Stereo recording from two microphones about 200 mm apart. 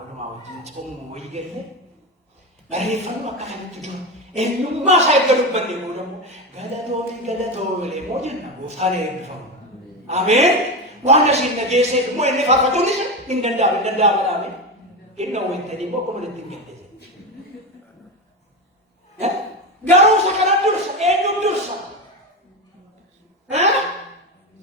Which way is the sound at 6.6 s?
30° right (ahead or behind).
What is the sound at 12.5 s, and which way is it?
Speech, 35° right (ahead or behind).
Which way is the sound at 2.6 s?
35° right (ahead or behind).